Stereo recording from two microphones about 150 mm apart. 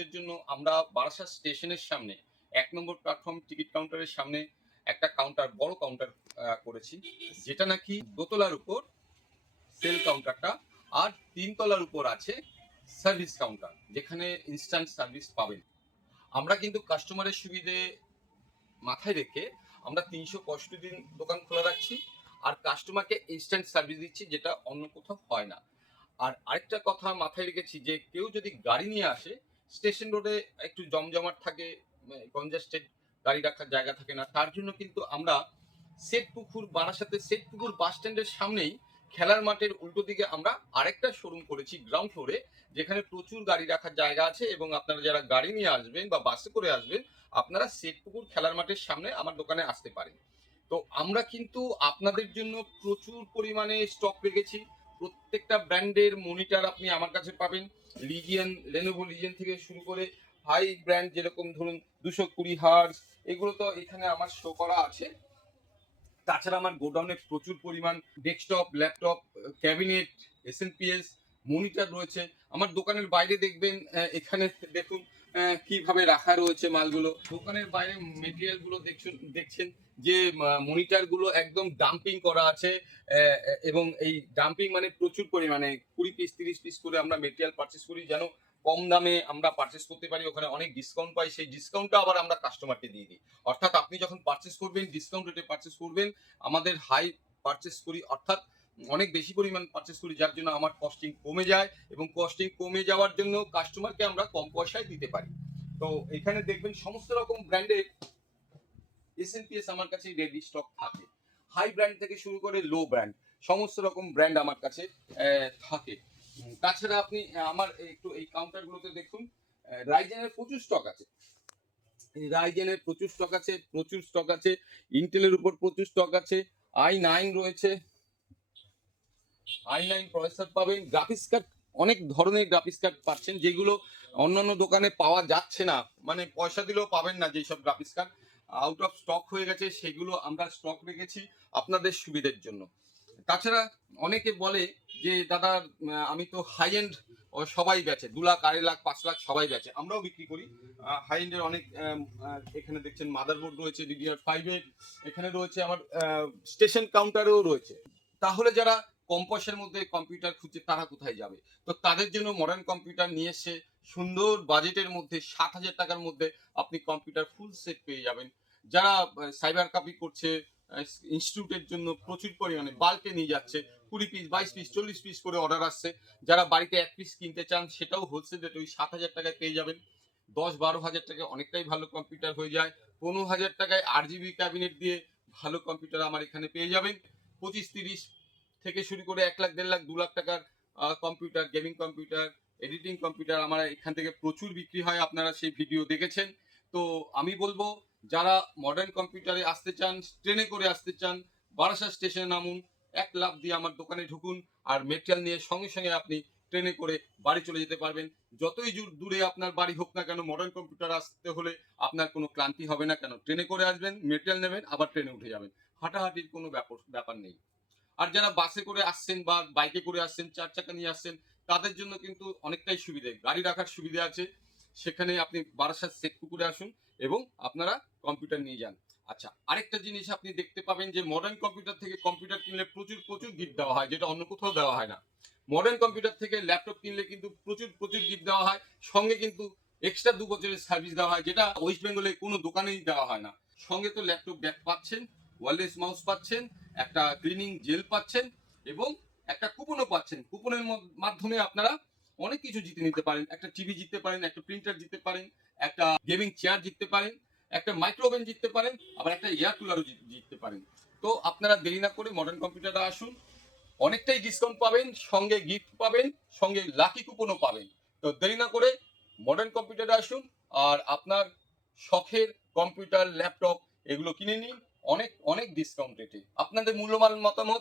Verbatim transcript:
এর জন্য আমরা বারাসাত স্টেশনের সামনে এক নম্বর প্ল্যাটফর্ম টিকিট কাউন্টারের সামনে একটা কাউন্টার বড় কাউন্টার করেছি, যেটা নাকি দোতলার উপর সেল কাউন্টারটা আর তিন তলার উপর আছে সার্ভিস কাউন্টার, যেখানে ইনস্ট্যান্ট সার্ভিস পাবেন। আমরা কিন্তু কাস্টমারের সুবিধে মাথায় রেখে আমরা তিনশো পঁয়ষট্টি দিন দোকান খোলা রাখছি আর কাস্টমারকে ইনস্ট্যান্ট সার্ভিস দিচ্ছি, যেটা অন্য কোথাও হয় না। আর আরেকটা কথা মাথায় রেখেছি যে কেউ যদি গাড়ি নিয়ে আসে, স্টেশন রোডে একটু জমজমাট থাকে, কনজেস্টেড, গাড়ি রাখার জায়গা থাকে না, তার জন্য কিন্তু আমরা শেঠপুকুর বারাসাতে শেঠপুকুর বাস স্ট্যান্ডের সামনেই খেলার মাঠের উল্টো দিকে আমরা আরেকটা শোরুম করেছি গ্রাউন্ড ফ্লোরে, যেখানে প্রচুর গাড়ি রাখার জায়গা আছে এবং আপনারা যারা গাড়ি নিয়ে আসবেন বা বাসে করে আসবেন, আপনারা শেঠপুকুর খেলার মাঠের সামনে আমার দোকানে আসতে পারেন। তো আমরা কিন্তু আপনাদের জন্য প্রচুর পরিমাণে স্টক রেখেছি। প্রত্যেকটা ব্র্যান্ডের মনিটর আপনি আমার কাছে পাবেন, লিজিয়ান, লেনোভো লিজিয়ান থেকে শুরু করে হাই ব্র্যান্ড, যেরকম ধরুন দুশো কুড়ি হার্জ, এগুলো তো এখানে আমার শো করা আছে। তাছাড়া আমার গোডাউনে প্রচুর পরিমাণ desktop, laptop, cabinet, S N P S, monitor রয়েছে। আমার দোকানের বাইরে দেখবেন, এখানে দেখুন কিভাবে রাখা রয়েছে মালগুলো। দোকানের বাইরে মেটেরিয়ালগুলো দেখছেন দেখছেন যে মনিটরগুলো একদম ডাম্পিং করা আছে, এবং এই ডাম্পিং মানে প্রচুর পরিমাণে কুড়ি পিস তিরিশ পিস করে আমরা মেটেরিয়াল পারচেস করি, যেন কম দামে আমরা পারচেস করতে পারি। ওখানে অনেক ডিসকাউন্ট পাই, সেই ডিসকাউন্টটা আবার আমরা কাস্টমারকে দিয়ে দিই। অর্থাৎ আপনি যখন পারচেস করবেন, ডিসকাউন্ট রেটে পারচেস করবেন, আমাদের হাই পারচেস করি, অর্থাৎ অনেক বেশি পরিমাণ পারচেস করি, যার জন্য আমার কস্টিং কমে যায়, এবং কস্টিং কমে যাওয়ার জন্য কাস্টমারকে আমরা কম পয়সায় দিতে পারি। তো এখানে দেখবেন সমস্ত রকম ব্র্যান্ডের এস এন পি এস আমার কাছে রেডি স্টক থাকে, হাই ব্র্যান্ড থেকে শুরু করে লো ব্র্যান্ড, সমস্ত রকম ব্র্যান্ড আমার কাছে থাকে। তাছাড়া আপনি আমার একটু এই কাউন্টারগুলোতে দেখুন, রাইজেনের প্রচুর স্টক আছে, রাইজেনের প্রচুর স্টক আছে, প্রচুর স্টক আছে, ইন্টেলের উপর প্রচুর স্টক আছে, আই নাইন রয়েছে, আই নাইন প্রসেসর পাবেন, গ্রাফিক্স কার্ড, অনেক ধরনের গ্রাফিক্স কার্ড পাচ্ছেন যেগুলো অন্যান্য দোকানে পাওয়া যাচ্ছে না, মানে পয়সা দিলেও পাবেন না, যেসব graphics card out of stock হয়ে গেছে, সেগুলো আমরা স্টক রেখেছি আপনাদের সুবিধের জন্য। তাছাড়া অনেকে বলে যে দাদা আমি তো হাই এন্ড সবাই বেচে, দু লাখ আড়াই লাখ পাঁচ লাখ সবাই বেচে, আমরাও বিক্রি করি হাই এন্ডের অনেক। এখানে দেখছেন মাদারবোর্ড রয়েছে ডি ডি আর ফাইভ এর, এখানে রয়েছে আমার স্টেশন কাউন্টারেও রয়েছে। তাহলে যারা কম পয়সার মধ্যে কম্পিউটার খুঁজছে তারা কোথায় যাবে? তো তাদের জন্য মডার্ন কম্পিউটার নিয়ে এসে সুন্দর বাজেটের মধ্যে সাত হাজার টাকার মধ্যে আপনি কম্পিউটার ফুল সেট পেয়ে যাবেন। যারা সাইবার কপি করছে, ইনস্টিটিউটের জন্য প্রচুর পরিমাণে বাল্কে নিয়ে যাচ্ছে, কুড়ি পিস বাইশ পিস চল্লিশ পিস করে অর্ডার আসছে, যারা বাড়িতে এক পিস কিনতে চান সেটাও হোলসেল রেট ওই সাত হাজার টাকায় পেয়ে যাবেন। দশ বারো হাজার টাকায় অনেকটাই ভালো কম্পিউটার হয়ে যায়। পনেরো হাজার টাকায় আট জিবি ক্যাবিনেট দিয়ে ভালো কম্পিউটার আমার এখানে পেয়ে যাবেন। পঁচিশ তিরিশ থেকে শুরু করে এক লাখ দেড় লাখ দু লাখ টাকার computer, gaming computer, editing computer আমার এখান থেকে প্রচুর বিক্রি হয়, আপনারা সেই ভিডিও দেখেছেন। তো আমি বলবো যারা মডার্ন কম্পিউটারে আসতে চান, ট্রেনে করে আসতে চান, বারাসাত স্টেশনে নামুন, এক লাফ দিয়ে আমার দোকানে ঢুকুন, আর মেটেরিয়াল নিয়ে সঙ্গে সঙ্গে আপনি ট্রেনে করে বাড়ি চলে যেতে পারবেন। যতই দূরে আপনার বাড়ি হোক না কেন, মডার্ন কম্পিউটার আসতে হলে আপনার কোনো ক্লান্তি হবে না, কেন ট্রেনে করে আসবেন, মেটেরিয়াল নেবেন, আবার ট্রেনে উঠে যাবেন, হাঁটাহাঁটির কোনো ব্যাপার ব্যাপার নেই। আর যারা বাসে করে আসছেন বা বাইকে করে আসছেন, চার চাকা নিয়ে আসছেন, তাদের জন্য কিন্তু অনেকটাই সুবিধে, গাড়ি রাখার সুবিধা আছে। সেখানে আপনি বারাসাত শেঠপুকুরে আসুন এবং আপনারা কম্পিউটার নিয়ে যান। আচ্ছা, আরেকটা জিনিস আপনি দেখতে পাবেন যে মডার্ন কম্পিউটার থেকে কম্পিউটার কিনলে প্রচুর প্রচুর গিফট দেওয়া হয়, যেটা অন্য কোথাও দেওয়া হয় না। মডার্ন কম্পিউটার থেকে ল্যাপটপ কিনলে কিন্তু প্রচুর প্রচুর গিফট দেওয়া হয়, সঙ্গে কিন্তু এক্সট্রা দু বছরের সার্ভিস দেওয়া হয়, যেটা ওয়েস্ট বেঙ্গলে কোনো দোকানেই দেওয়া হয় না। সঙ্গে তো ল্যাপটপ ব্যাগ পাচ্ছেন, ওয়্যারলেস মাউস পাচ্ছেন, একটা ক্লিনিং জেল পাচ্ছেন, এবং একটা কুপনও পাচ্ছেন। কুপনের মাধ্যমে আপনারা অনেক কিছু জিতে নিতে পারেন, একটা টিভি জিততে পারেন, একটা প্রিন্টার জিততে পারেন, একটা গেমিং চেয়ার জিততে পারেন, একটা মাইক্রোওভেন জিততে পারেন, আবার একটা এয়ার কুলারও জিততে পারেন। তো আপনারা দেরি না করে মডার্ন কম্পিউটারে আসুন, অনেকটাই ডিসকাউন্ট পাবেন, সঙ্গে গিফট পাবেন, সঙ্গে লাকি কুপনও পাবেন। তো দেরি না করে মডার্ন কম্পিউটারে আসুন আর আপনার শখের কম্পিউটার, ল্যাপটপ এগুলো কিনে নিন অনেক অনেক ডিসকাউন্ট রেটে। আপনাদের মূল্যবান মতামত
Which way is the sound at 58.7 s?
15° right (ahead or behind).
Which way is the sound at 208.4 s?
Centre (ahead or behind).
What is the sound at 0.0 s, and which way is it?
Speech, centre (ahead or behind).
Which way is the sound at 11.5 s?
Centre (ahead or behind).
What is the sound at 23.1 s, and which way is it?
Speech, 5° left (ahead or behind).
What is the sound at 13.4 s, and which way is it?
Speech, 5° right (ahead or behind).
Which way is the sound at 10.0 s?
5° right (ahead or behind).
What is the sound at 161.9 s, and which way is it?
Speech, centre (ahead or behind).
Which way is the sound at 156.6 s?
25° right (ahead or behind).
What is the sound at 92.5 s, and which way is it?
Speech, centre (ahead or behind).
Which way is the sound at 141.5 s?
5° right (ahead or behind).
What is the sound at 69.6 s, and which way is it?
Speech, 10° right (ahead or behind).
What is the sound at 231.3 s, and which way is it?
Speech, 5° left (ahead or behind).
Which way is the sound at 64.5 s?
35° right (ahead or behind).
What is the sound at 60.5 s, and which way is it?
Speech, centre (ahead or behind).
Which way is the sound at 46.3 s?
Centre (ahead or behind).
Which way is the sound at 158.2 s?
Centre (ahead or behind).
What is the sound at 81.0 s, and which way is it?
Speech, 60° right (ahead or behind).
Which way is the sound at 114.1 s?
25° left (ahead or behind).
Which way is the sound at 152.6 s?
15° left (ahead or behind).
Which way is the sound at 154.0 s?
40° left (ahead or behind).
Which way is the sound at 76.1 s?
70° right (ahead or behind).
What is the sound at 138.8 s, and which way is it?
A man's voice, 10° right (ahead or behind).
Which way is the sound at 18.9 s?
Centre (ahead or behind).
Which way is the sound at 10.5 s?
5° right (ahead or behind).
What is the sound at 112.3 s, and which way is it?
Speech, 45° left (ahead or behind).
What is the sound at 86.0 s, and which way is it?
Speech, 5° left (ahead or behind).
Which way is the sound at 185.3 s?
Centre (ahead or behind).